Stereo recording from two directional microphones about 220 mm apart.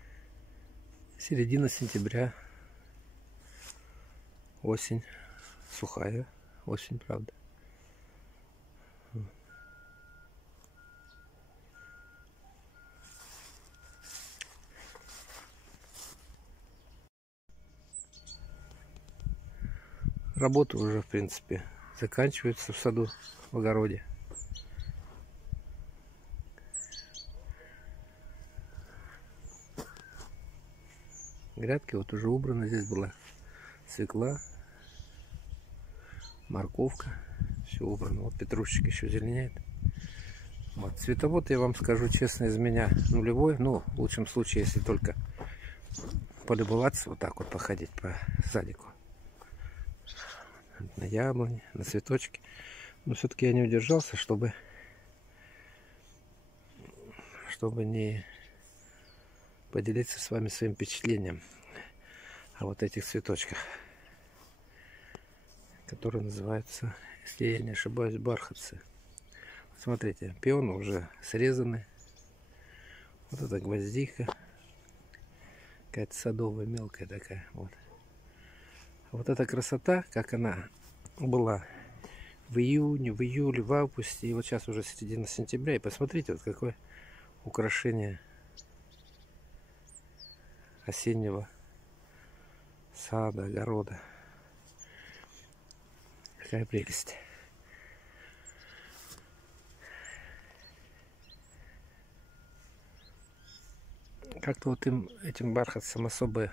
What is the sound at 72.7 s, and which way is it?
Sniff, centre (ahead or behind).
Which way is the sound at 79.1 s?
Centre (ahead or behind).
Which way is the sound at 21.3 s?
5° right (ahead or behind).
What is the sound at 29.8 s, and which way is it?
Walk, centre (ahead or behind).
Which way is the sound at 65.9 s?
5° right (ahead or behind).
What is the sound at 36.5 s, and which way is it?
Speech, 5° right (ahead or behind).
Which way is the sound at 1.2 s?
10° right (ahead or behind).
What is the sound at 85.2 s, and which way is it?
Speech, centre (ahead or behind).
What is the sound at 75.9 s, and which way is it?
Speech, centre (ahead or behind).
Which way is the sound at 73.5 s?
Centre (ahead or behind).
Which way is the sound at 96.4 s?
5° right (ahead or behind).